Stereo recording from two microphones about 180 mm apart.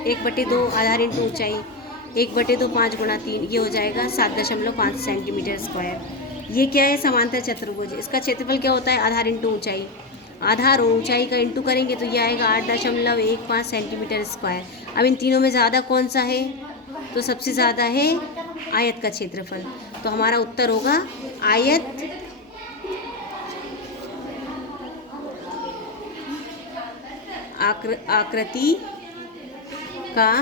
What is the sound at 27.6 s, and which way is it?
A woman's voice, 60° left (ahead or behind).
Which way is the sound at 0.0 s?
55° left (ahead or behind).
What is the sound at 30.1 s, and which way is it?
A woman's voice, 60° left (ahead or behind).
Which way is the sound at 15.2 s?
65° left (ahead or behind).